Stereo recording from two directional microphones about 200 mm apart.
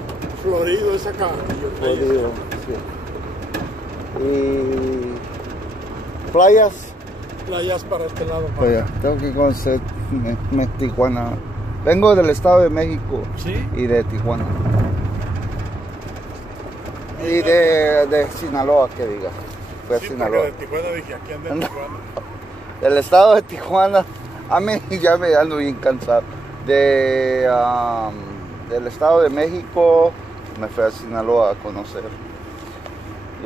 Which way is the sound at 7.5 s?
20° right (ahead or behind).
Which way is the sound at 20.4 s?
50° right (ahead or behind).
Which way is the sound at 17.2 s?
10° left (ahead or behind).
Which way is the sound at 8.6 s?
50° left (ahead or behind).